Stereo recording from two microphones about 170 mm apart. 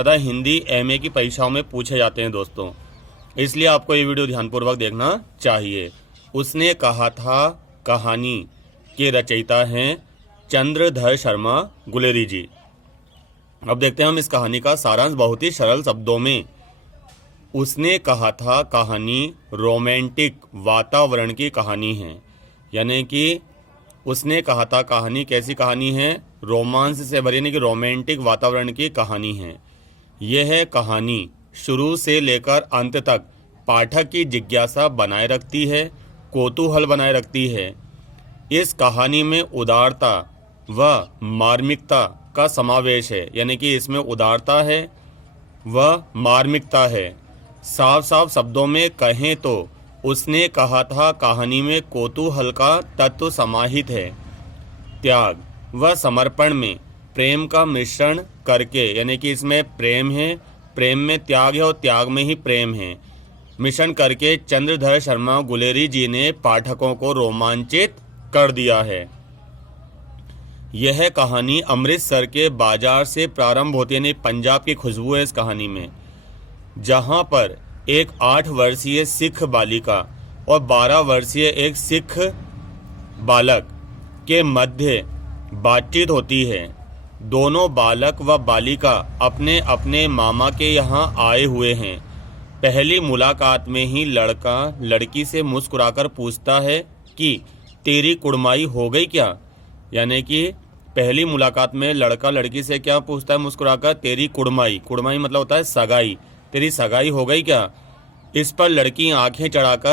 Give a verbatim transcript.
ज़्यादा हिंदी एमए की परीक्षाओं में पूछे जाते हैं दोस्तों, इसलिए आपको ये वीडियो ध्यानपूर्वक देखना चाहिए। उसने कहा था कहानी के रचयिता हैं चंद्रधर शर्मा गुलेरी जी। अब देखते हैं हम इस कहानी का सारांश बहुत ही सरल शब्दों में। उसने कहा था कहानी रोमांटिक वातावरण की कहानी है, यानी कि उसने कहा था कहानी कैसी कहानी है, रोमांस से भरी, यानी कि रोमांटिक वातावरण की कहानी है। यह कहानी शुरू से लेकर अंत तक पाठक की जिज्ञासा बनाए रखती है, कौतूहल बनाए रखती है। इस कहानी में उदारता व मार्मिकता का समावेश है, यानी कि इसमें उदारता है व मार्मिकता है। साफ साफ शब्दों में कहें तो उसने कहा था कहानी में कौतूहल का तत्व समाहित है। त्याग व समर्पण में प्रेम का मिश्रण करके, यानी कि इसमें प्रेम है, प्रेम में त्याग है और त्याग में ही प्रेम है, मिश्रण करके चंद्रधर शर्मा गुलेरी जी ने पाठकों को रोमांचित कर दिया है। यह कहानी अमृतसर के बाजार से प्रारंभ होती है, यानी पंजाब की खुशबू है इस कहानी में, जहां पर एक आठ वर्षीय सिख बालिका और बारह वर्षीय एक सिख बालक के मध्य बातचीत होती है। दोनों बालक व बालिका अपने अपने मामा के यहाँ आए हुए हैं। पहली मुलाकात में ही लड़का लड़की से मुस्कुराकर पूछता है कि तेरी कुड़माई हो गई क्या, यानी कि पहली मुलाकात में लड़का लड़की से क्या पूछता है मुस्कुराकर, तेरी कुड़माई, कुड़माई मतलब होता है सगाई, तेरी सगाई हो गई क्या। इस पर लड़की आंखें चढ़ाकर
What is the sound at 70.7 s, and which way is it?
A man's voice, 40° right (ahead or behind).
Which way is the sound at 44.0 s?
40° right (ahead or behind).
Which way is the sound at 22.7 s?
40° right (ahead or behind).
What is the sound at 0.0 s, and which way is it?
Speech, 40° right (ahead or behind).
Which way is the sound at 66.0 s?
40° right (ahead or behind).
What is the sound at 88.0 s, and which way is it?
A man's voice, 40° right (ahead or behind).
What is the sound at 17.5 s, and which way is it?
A man's voice, 45° right (ahead or behind).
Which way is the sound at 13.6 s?
40° right (ahead or behind).